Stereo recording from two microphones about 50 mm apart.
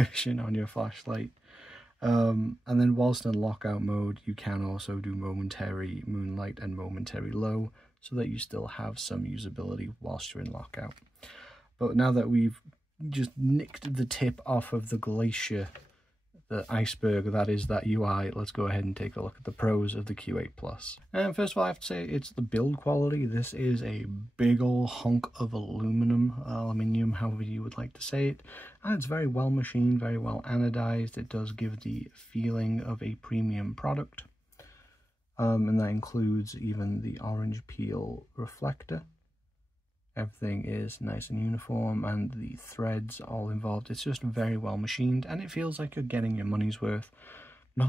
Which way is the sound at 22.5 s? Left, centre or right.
Left.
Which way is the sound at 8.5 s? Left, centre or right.
Left.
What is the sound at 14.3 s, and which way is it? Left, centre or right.
Speech, left.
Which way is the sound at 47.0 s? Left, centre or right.
Left.